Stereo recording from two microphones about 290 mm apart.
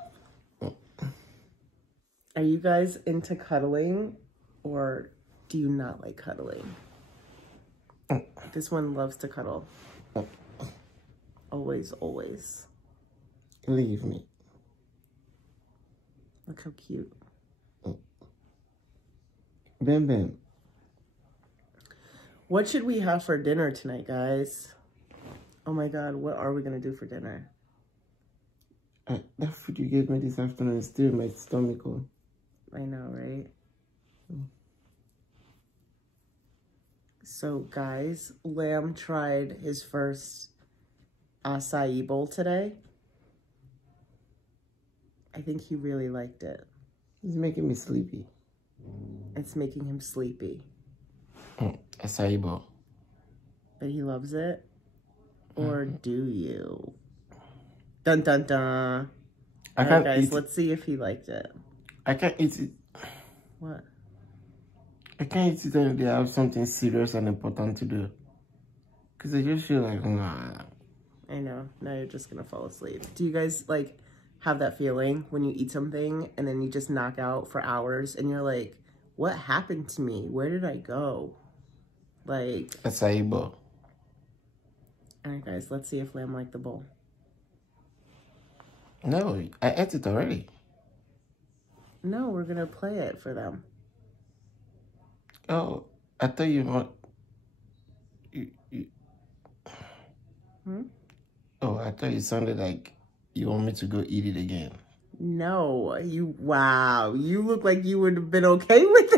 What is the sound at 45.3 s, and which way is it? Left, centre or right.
Speech, centre.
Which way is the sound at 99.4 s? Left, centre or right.
Centre.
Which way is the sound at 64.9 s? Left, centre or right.
Centre.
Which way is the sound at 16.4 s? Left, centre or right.
Centre.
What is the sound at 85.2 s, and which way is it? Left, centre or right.
Speech, centre.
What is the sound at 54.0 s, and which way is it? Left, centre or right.
Speech, centre.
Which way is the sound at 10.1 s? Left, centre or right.
Centre.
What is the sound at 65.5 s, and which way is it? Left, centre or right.
Speech, centre.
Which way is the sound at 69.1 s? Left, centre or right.
Centre.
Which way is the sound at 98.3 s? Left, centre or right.
Centre.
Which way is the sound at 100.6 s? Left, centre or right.
Centre.